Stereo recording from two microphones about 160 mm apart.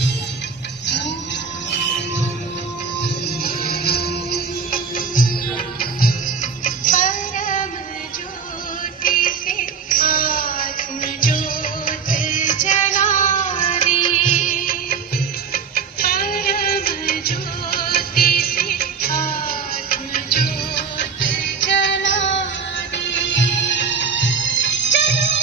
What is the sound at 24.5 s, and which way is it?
Music, 90° left.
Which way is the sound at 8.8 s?
60° left (ahead or behind).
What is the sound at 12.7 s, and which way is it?
Music, 50° left (ahead or behind).